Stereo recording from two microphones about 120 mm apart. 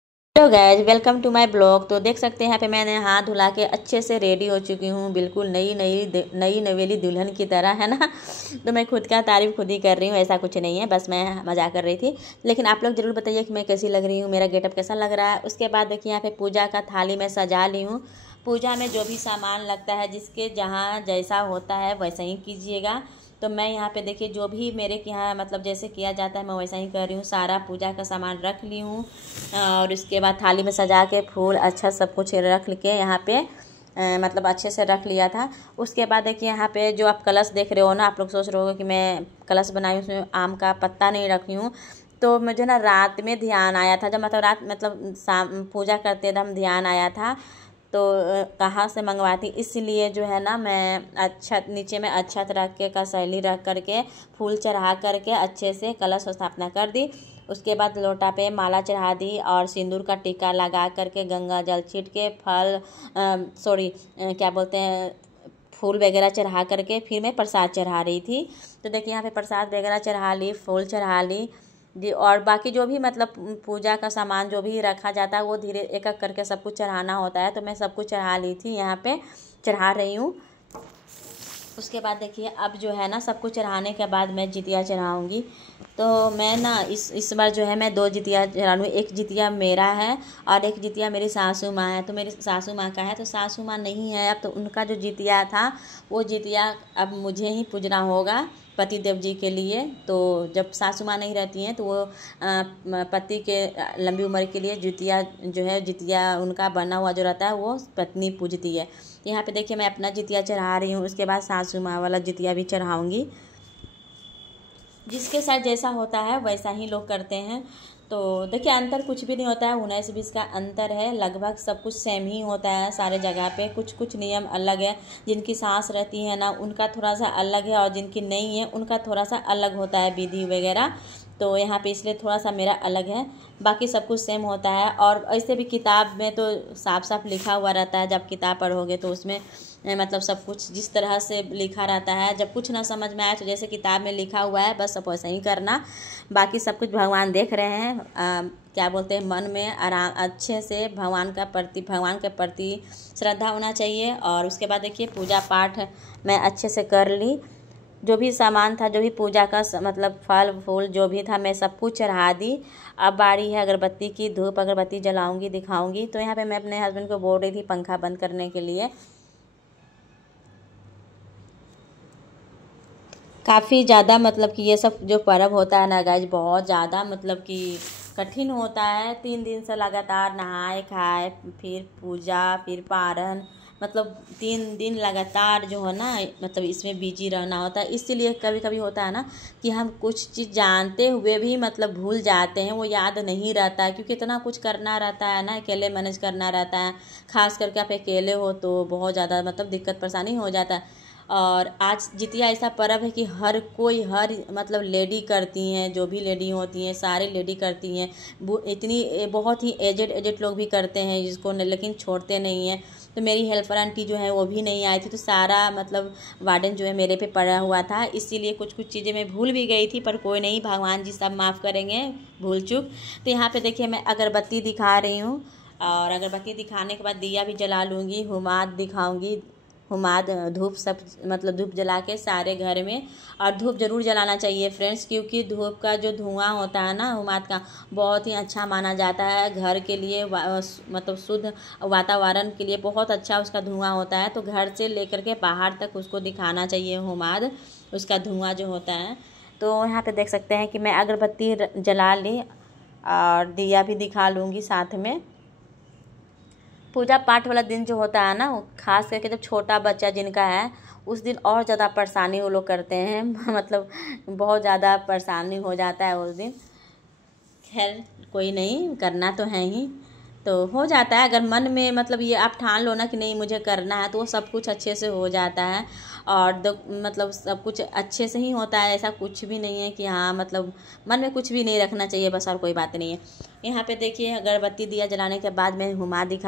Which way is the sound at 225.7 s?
70° left (ahead or behind).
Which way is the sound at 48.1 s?
20° left (ahead or behind).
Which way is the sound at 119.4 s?
45° left (ahead or behind).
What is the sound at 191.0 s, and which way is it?
A woman's voice, 30° left (ahead or behind).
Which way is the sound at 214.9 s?
35° left (ahead or behind).